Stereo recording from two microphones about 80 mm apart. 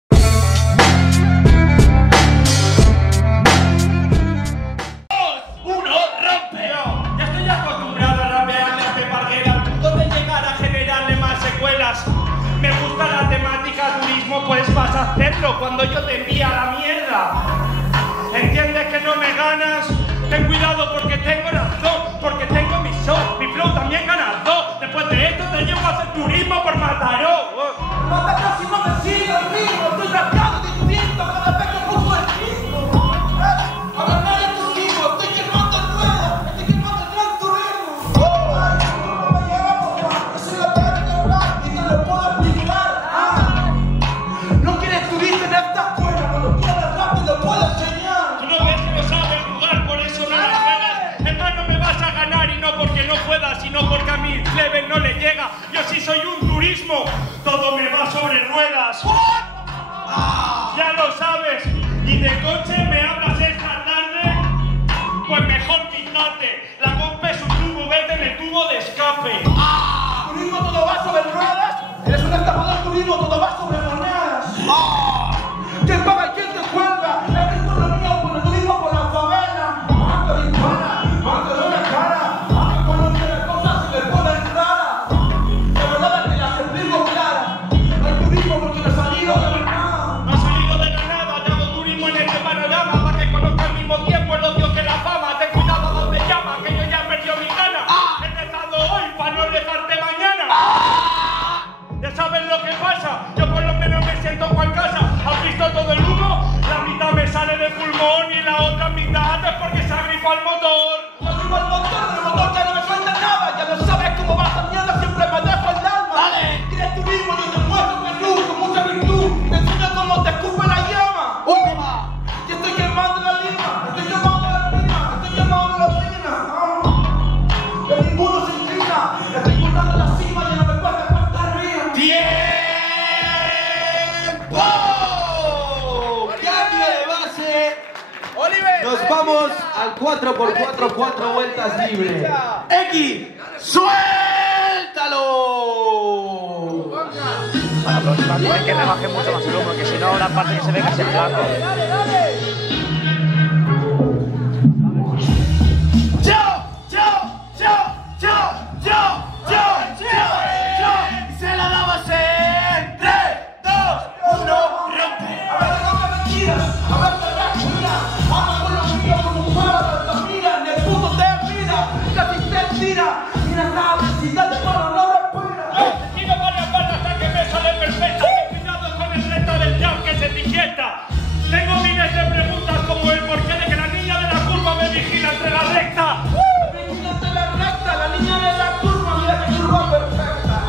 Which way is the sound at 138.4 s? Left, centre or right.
Left.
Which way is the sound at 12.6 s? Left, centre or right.
Right.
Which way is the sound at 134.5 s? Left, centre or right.
Left.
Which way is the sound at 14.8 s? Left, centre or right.
Centre.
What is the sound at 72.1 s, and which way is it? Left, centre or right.
Music, centre.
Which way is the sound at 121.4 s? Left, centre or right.
Left.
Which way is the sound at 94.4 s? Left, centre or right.
Left.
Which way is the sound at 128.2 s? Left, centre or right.
Right.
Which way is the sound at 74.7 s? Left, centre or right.
Right.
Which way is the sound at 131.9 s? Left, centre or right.
Left.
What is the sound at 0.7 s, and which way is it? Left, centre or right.
Music, centre.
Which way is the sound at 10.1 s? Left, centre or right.
Right.